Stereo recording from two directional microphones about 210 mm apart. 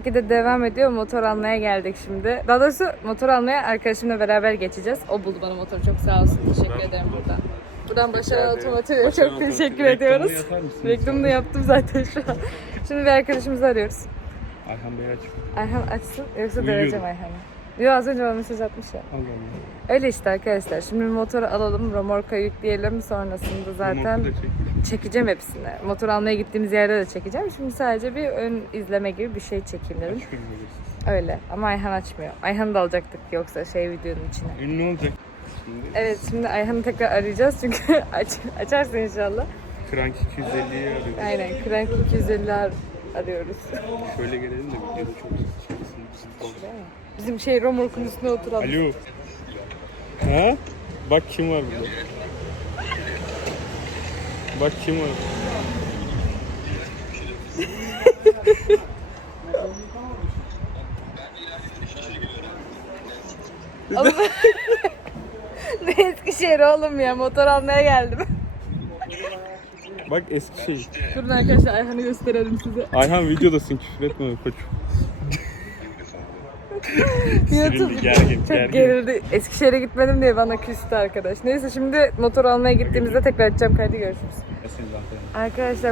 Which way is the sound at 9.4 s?
5° right (ahead or behind).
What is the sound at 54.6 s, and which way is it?
Speech, 35° left (ahead or behind).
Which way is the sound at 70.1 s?
35° left (ahead or behind).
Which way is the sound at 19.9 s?
5° left (ahead or behind).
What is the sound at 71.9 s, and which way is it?
A man's voice, 10° right (ahead or behind).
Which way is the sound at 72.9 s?
20° left (ahead or behind).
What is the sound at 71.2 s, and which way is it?
Speech, 15° right (ahead or behind).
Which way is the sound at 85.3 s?
5° left (ahead or behind).